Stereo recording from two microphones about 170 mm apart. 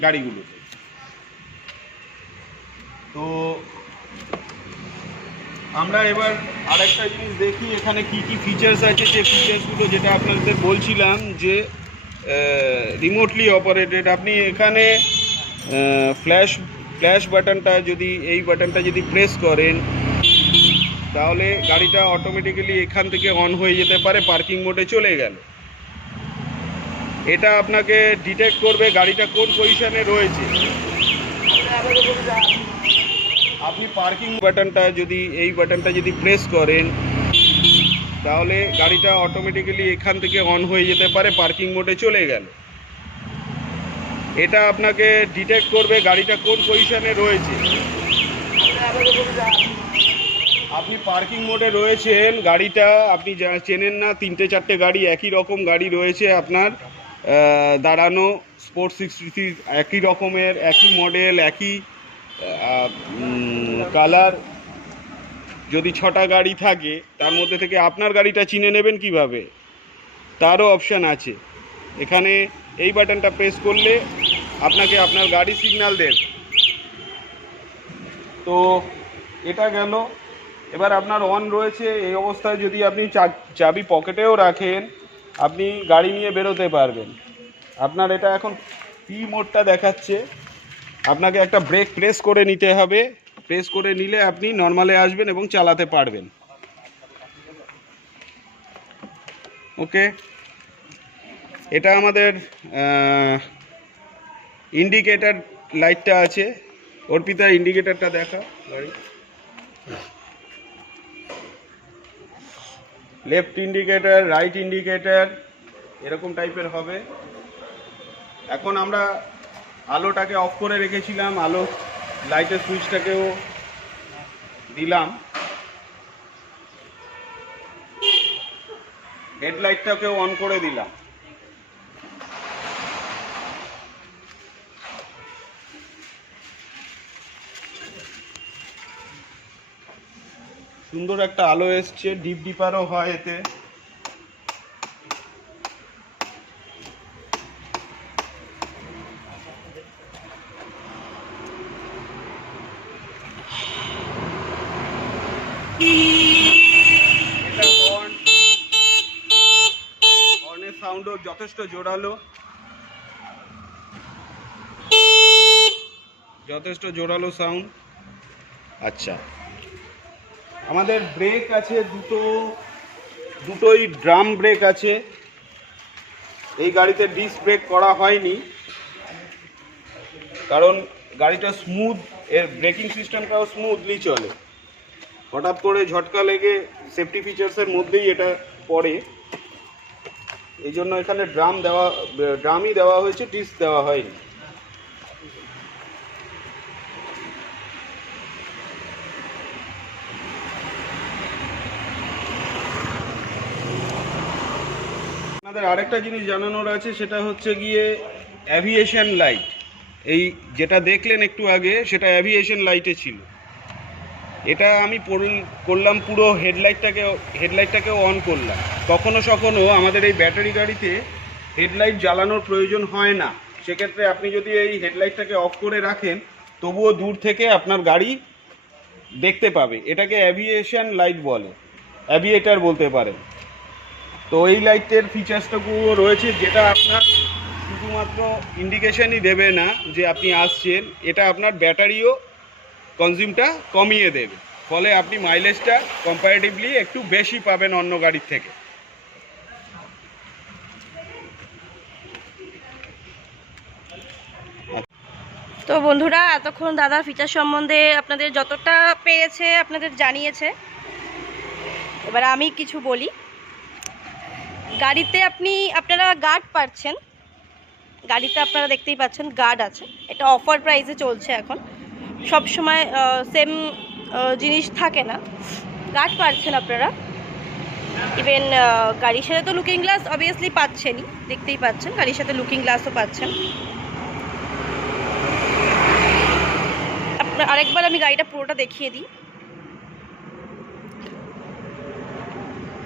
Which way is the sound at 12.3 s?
65° left (ahead or behind).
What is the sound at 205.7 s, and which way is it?
A man's voice, centre (ahead or behind).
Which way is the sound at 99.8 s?
80° left.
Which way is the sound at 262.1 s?
15° left (ahead or behind).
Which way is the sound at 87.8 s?
25° right (ahead or behind).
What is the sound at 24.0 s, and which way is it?
Speech, 40° left (ahead or behind).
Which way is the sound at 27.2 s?
70° left (ahead or behind).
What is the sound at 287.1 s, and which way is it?
A woman's voice, centre (ahead or behind).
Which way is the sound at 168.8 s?
55° left (ahead or behind).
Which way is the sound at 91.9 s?
50° left (ahead or behind).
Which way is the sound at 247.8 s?
65° left (ahead or behind).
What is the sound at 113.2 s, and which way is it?
A man's voice, 20° right (ahead or behind).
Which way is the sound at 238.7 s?
70° left (ahead or behind).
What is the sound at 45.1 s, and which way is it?
Speech, 60° left (ahead or behind).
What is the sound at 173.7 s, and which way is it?
A man's voice, 15° right (ahead or behind).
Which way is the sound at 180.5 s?
35° right (ahead or behind).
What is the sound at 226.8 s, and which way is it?
A man's voice, 30° right (ahead or behind).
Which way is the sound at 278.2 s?
5° left (ahead or behind).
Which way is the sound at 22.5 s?
70° left (ahead or behind).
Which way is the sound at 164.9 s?
Centre (ahead or behind).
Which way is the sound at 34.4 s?
50° left (ahead or behind).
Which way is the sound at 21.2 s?
55° left (ahead or behind).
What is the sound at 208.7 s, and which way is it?
A man's voice, 45° left (ahead or behind).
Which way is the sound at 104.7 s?
75° left (ahead or behind).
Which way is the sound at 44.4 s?
65° left (ahead or behind).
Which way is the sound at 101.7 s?
65° left (ahead or behind).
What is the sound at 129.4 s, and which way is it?
A man's voice, 20° right (ahead or behind).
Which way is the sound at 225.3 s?
Centre (ahead or behind).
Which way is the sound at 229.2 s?
35° right (ahead or behind).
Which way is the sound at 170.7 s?
50° left (ahead or behind).